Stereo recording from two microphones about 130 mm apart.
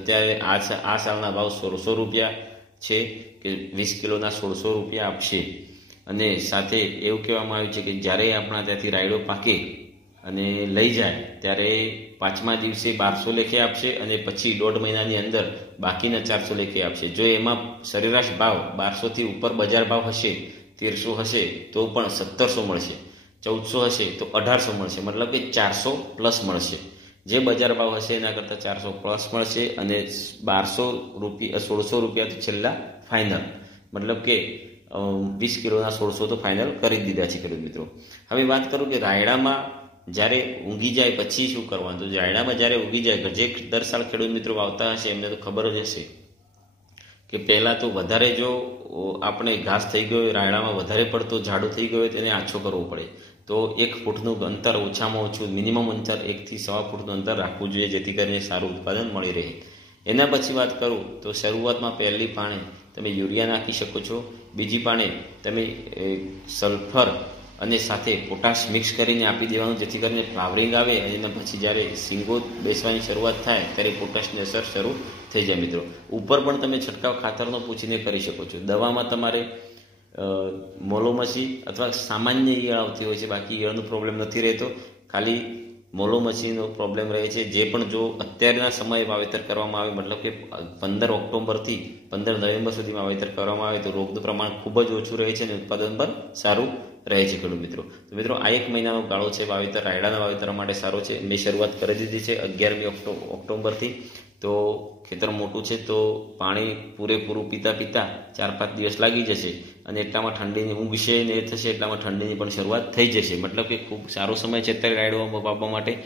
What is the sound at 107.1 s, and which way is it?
A man's voice, 25° right (ahead or behind).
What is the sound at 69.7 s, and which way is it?
A man's voice, 30° right (ahead or behind).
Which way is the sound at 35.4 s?
25° right (ahead or behind).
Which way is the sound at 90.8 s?
30° right (ahead or behind).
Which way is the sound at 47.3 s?
30° right (ahead or behind).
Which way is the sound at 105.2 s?
30° right (ahead or behind).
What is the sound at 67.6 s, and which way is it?
A man's voice, 30° right (ahead or behind).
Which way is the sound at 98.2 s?
30° right (ahead or behind).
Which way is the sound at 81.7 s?
30° right (ahead or behind).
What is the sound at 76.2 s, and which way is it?
A man's voice, 30° right (ahead or behind).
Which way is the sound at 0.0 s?
30° right (ahead or behind).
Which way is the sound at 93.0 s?
30° right (ahead or behind).